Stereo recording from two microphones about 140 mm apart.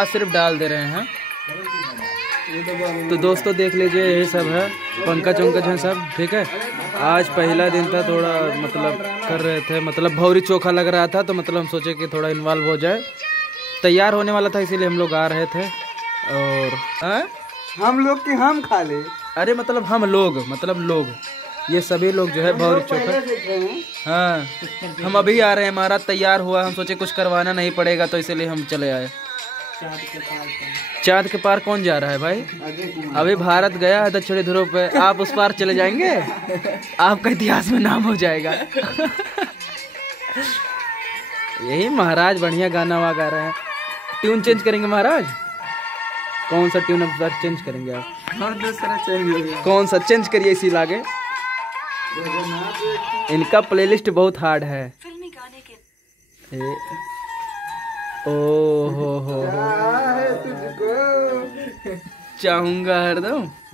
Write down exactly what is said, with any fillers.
सिर्फ डाल दे रहे हैं। तो दोस्तों देख लीजिए यही सब है, पंकज वंकज है सब ठीक है। आज पहला दिन था, थोड़ा मतलब कर रहे थे, मतलब भौरी चोखा लग रहा था तो मतलब हम सोचे कि थोड़ा इन्वॉल्व हो जाए। तैयार होने वाला था इसीलिए हम लोग आ रहे थे। और आ? हम लोग के हम खा ले, अरे मतलब हम लोग मतलब लोग ये सभी लोग जो है भौरी चोखा। हाँ हम अभी आ रहे हैं, हमारा तैयार हुआ, हम सोचे कुछ करवाना नहीं पड़ेगा तो इसीलिए हम चले आए। चाँद के पार कौन जा रहा है भाई? अभी भारत गया है दक्षिणी ध्रुव पे, आप उस पार चले जाएंगे, आपका इतिहास में नाम हो जाएगा। यही महाराज बढ़िया गाना वहाँ गा रहे हैं। ट्यून चेंज करेंगे महाराज? कौन सा ट्यून अब चेंज करेंगे आप? हाँ दूसरा चेंज हो गया। कौन सा चेंज करिए इसी लागे। इनका प्लेलिस्ट बहुत हार्ड है। ए, ओ हो हो चाहूंगा हरदम।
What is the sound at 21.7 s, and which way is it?
Speech, 20° left (ahead or behind).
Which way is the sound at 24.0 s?
Centre (ahead or behind).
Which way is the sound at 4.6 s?
5° right (ahead or behind).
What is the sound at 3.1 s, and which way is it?
A man's voice, 5° left (ahead or behind).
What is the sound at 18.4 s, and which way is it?
A man's voice, 20° left (ahead or behind).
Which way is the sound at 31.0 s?
10° left (ahead or behind).